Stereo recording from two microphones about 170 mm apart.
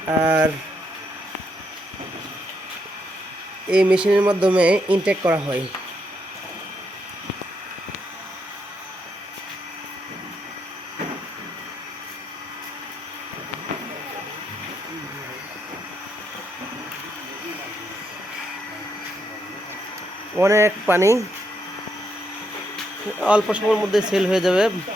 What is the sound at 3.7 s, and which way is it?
Speech, 5° right (ahead or behind).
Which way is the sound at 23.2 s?
5° right (ahead or behind).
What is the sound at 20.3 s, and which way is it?
Speech, 15° right (ahead or behind).